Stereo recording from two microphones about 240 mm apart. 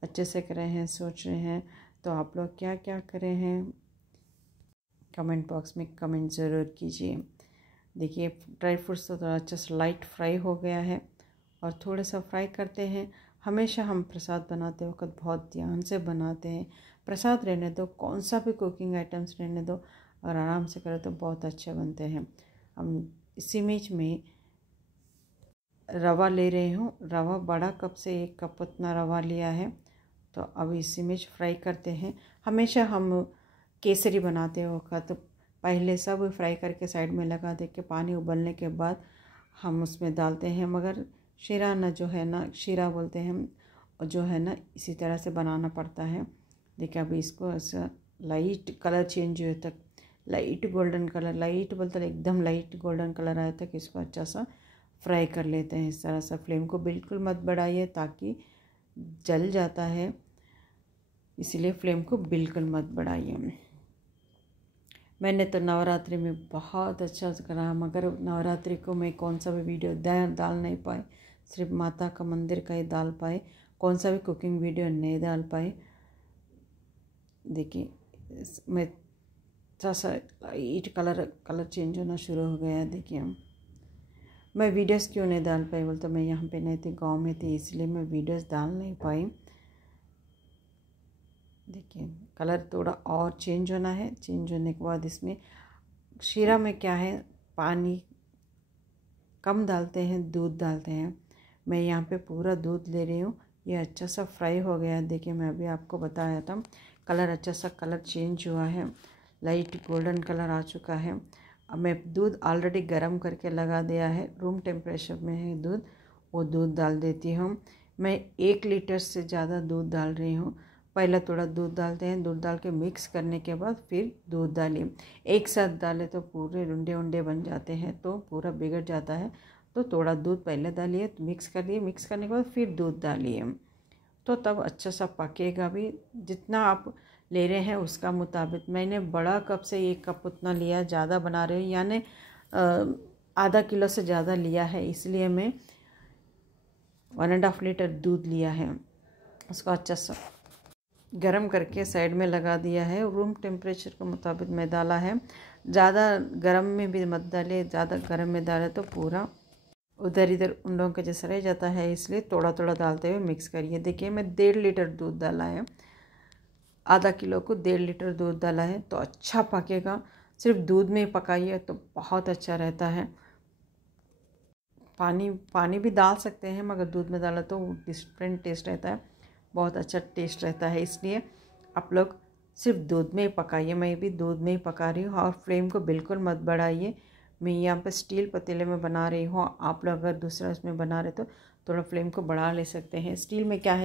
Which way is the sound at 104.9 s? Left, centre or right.
Centre.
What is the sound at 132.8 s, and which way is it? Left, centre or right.
A woman's voice, centre.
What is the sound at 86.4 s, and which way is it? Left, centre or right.
Speech, right.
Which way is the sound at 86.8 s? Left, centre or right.
Centre.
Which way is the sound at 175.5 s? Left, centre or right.
Centre.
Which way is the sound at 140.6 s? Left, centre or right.
Right.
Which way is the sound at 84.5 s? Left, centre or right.
Centre.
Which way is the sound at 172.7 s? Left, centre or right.
Centre.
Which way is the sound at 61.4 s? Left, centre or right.
Right.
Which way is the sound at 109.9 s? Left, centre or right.
Right.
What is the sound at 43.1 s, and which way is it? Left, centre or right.
Speech, centre.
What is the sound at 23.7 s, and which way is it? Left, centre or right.
A woman's voice, centre.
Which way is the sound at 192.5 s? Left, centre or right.
Right.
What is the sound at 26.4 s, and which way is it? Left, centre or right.
Speech, centre.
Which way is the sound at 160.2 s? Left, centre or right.
Right.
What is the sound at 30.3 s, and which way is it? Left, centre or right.
A woman's voice, centre.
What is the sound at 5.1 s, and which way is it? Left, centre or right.
Speech, centre.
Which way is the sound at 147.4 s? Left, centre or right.
Centre.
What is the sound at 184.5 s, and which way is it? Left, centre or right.
Speech, centre.